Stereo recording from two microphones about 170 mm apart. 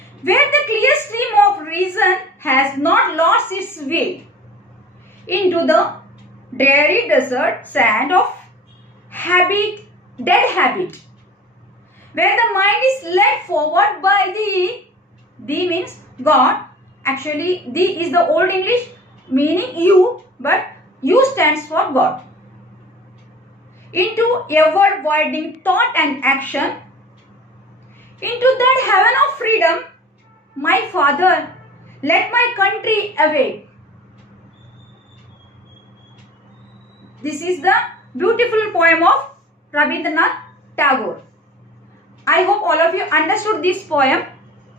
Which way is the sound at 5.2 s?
15° left (ahead or behind).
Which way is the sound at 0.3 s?
15° left (ahead or behind).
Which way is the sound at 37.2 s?
15° left (ahead or behind).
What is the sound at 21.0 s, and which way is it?
A woman's voice, 15° left (ahead or behind).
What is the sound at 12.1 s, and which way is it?
A woman's voice, 15° left (ahead or behind).